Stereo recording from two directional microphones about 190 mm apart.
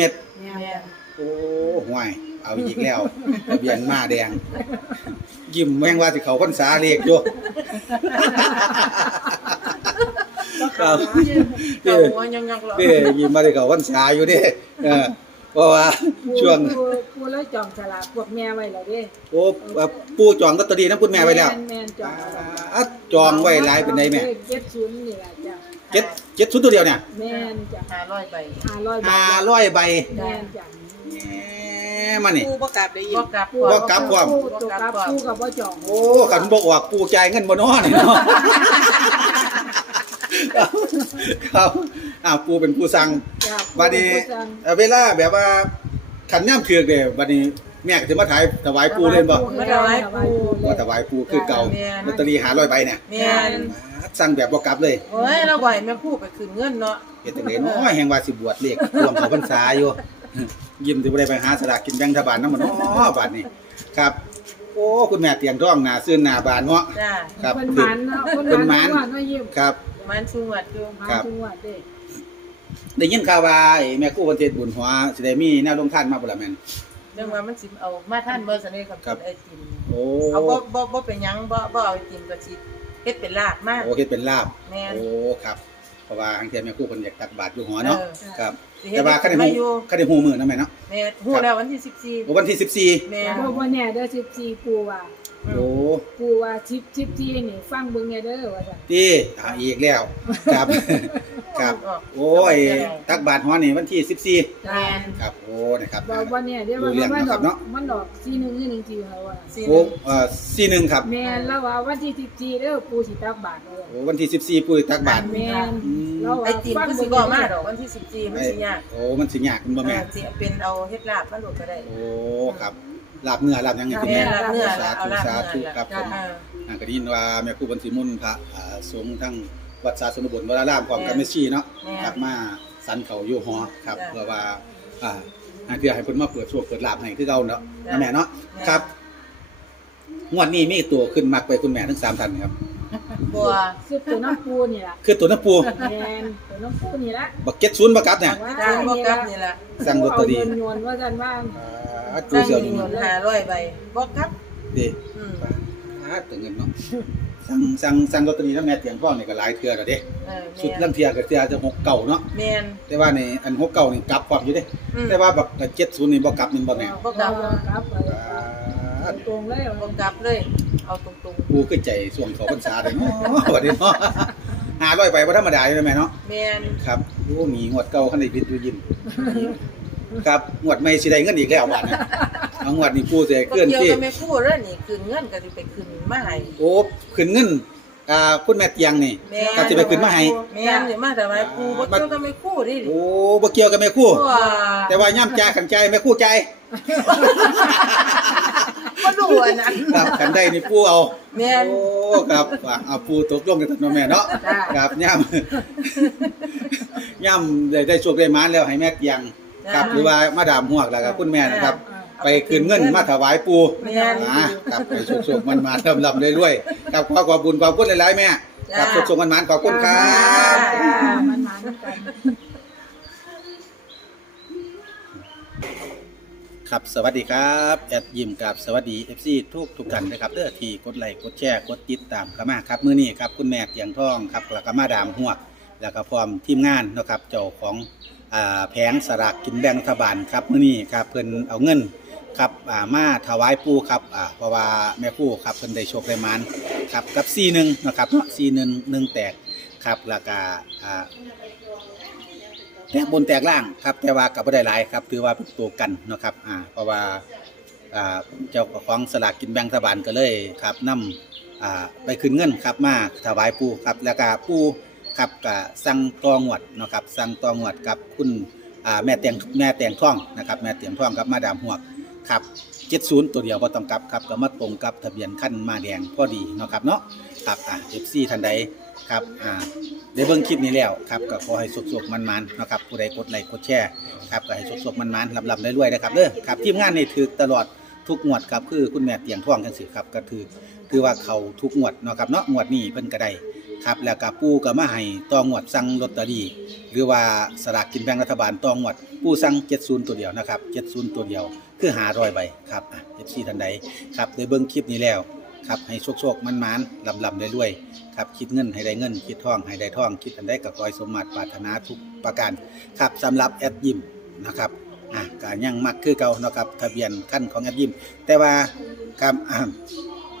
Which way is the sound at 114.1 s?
35° right (ahead or behind).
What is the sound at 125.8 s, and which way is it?
A man's voice, 40° right (ahead or behind).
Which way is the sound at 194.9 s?
35° right (ahead or behind).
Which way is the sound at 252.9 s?
40° right (ahead or behind).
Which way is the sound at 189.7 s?
35° right (ahead or behind).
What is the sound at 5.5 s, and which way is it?
Speech, 40° right (ahead or behind).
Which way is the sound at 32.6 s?
20° left (ahead or behind).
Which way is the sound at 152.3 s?
15° right (ahead or behind).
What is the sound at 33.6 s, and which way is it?
A man's voice, 45° right (ahead or behind).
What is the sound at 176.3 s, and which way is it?
Speech, 15° right (ahead or behind).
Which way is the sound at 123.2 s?
35° right (ahead or behind).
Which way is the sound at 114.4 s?
35° right (ahead or behind).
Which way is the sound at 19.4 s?
35° right (ahead or behind).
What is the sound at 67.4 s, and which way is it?
Speech, 35° right (ahead or behind).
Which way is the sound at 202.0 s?
35° right (ahead or behind).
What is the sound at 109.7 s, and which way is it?
Speech, 35° right (ahead or behind).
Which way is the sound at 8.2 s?
40° right (ahead or behind).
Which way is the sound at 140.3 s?
40° right (ahead or behind).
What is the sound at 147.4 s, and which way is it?
A man's voice, 35° right (ahead or behind).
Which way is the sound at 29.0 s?
40° right (ahead or behind).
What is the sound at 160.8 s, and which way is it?
Speech, 45° right (ahead or behind).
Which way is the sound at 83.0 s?
15° right (ahead or behind).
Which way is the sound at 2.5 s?
45° right (ahead or behind).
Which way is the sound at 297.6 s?
40° right (ahead or behind).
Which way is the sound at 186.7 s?
35° right (ahead or behind).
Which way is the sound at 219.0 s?
35° right (ahead or behind).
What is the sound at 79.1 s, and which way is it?
Speech, 35° right (ahead or behind).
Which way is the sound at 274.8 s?
40° right (ahead or behind).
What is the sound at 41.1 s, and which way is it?
A man's voice, 40° right (ahead or behind).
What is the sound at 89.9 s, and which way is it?
Speech, 40° right (ahead or behind).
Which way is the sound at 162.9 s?
40° right (ahead or behind).